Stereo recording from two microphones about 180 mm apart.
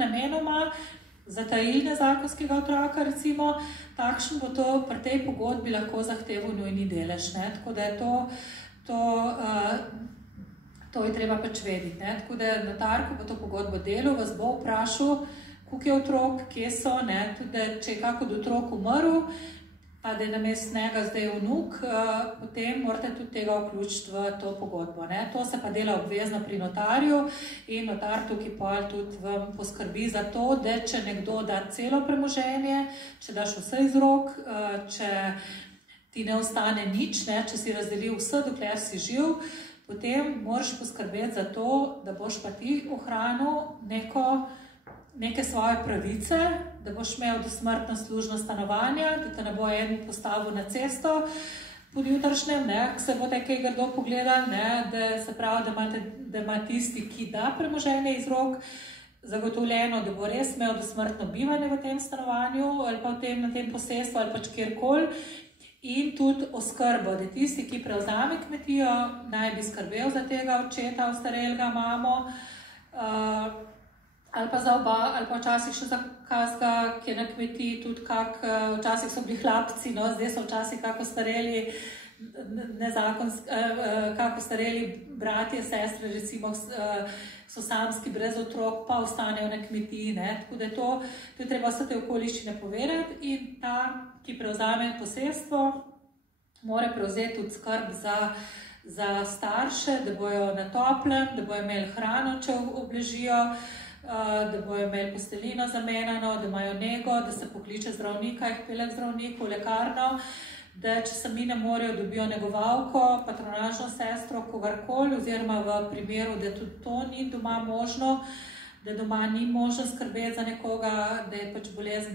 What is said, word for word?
Namenoma zatajilne zakonskega otroka, recimo, takšen bo to pri tej pogodbi lahko zahteval nujni delež, ne? Tako da je to, to, uh, to je treba pač vedeti, ne? Tako da notar, ko bo to pogodbo delal, vas bo vprašal, koliko je otrok, kje so, ne? Tudi, če je kak od otrok umrl, pa da je namest njega zdaj vnuk, uh, potem morate tudi tega vključiti v to pogodbo, ne? To se pa dela obvezno pri notarju in notar tukaj pol tudi vam poskrbi za to, da če nekdo da celo premoženje, če daš vse iz rok, uh, če ti ne ostane nič, ne? Če si razdelil vse, dokler si živ, potem moraš poskrbeti za to, da boš pa ti ohranil neko neke svoje pravice, da boš imel dosmrtno služno stanovanja, da te ne bo en postavil na cesto pod jutrašnjem, ne, ko se bo nekaj grdo pogledal, ne, da se pravi, da, imate, da ima tisti, ki da premoženje iz rok, zagotovljeno, da bo res imel dosmrtno bivanje v tem stanovanju ali pa v tem, na tem posestvu ali pač kjerkoli. In tudi oskrbo, da tisti, ki prevzame kmetijo, naj bi skrbel za tega očeta, ostarelega mamo, uh, ali pa za oba, ali pa včasih še za kazga, ki je na kmetiji, tudi kak, včasih so bili hlapci, no, zdaj so včasih kako stareli, nezakonski, kako stareli bratje, sestre, recimo, so samski brez otrok, pa ostanejo na kmetiji, ne, tako da to, to je treba vse te okoliščine povedati in ta, ki prevzame posestvo, mora prevzeti tudi skrb za za starše, da bojo na toplem, da bojo imeli hrano, če obležijo, da bojo imeli postelino zamenjano, da imajo nego, da se pokliče zdravnika, jih pelje k zdravniku, lekarno, da če sami ne morejo, dobijo negovalko, patronažno sestro, kogarkoli, oziroma v primeru, da tudi to ni doma možno, da doma ni možno skrbeti za nekoga, da je pač bolezen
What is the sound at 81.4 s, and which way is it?
A woman's voice, 30° right (ahead or behind).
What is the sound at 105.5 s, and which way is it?
A woman's voice, 30° right (ahead or behind).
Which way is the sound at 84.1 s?
30° right (ahead or behind).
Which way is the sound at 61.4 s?
30° right (ahead or behind).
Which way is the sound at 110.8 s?
30° right (ahead or behind).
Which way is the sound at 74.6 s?
25° right (ahead or behind).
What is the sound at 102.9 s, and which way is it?
A woman's voice, 30° right (ahead or behind).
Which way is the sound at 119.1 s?
25° right (ahead or behind).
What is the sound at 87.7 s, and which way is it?
A woman's voice, 30° right (ahead or behind).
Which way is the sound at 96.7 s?
30° right (ahead or behind).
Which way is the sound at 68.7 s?
25° right (ahead or behind).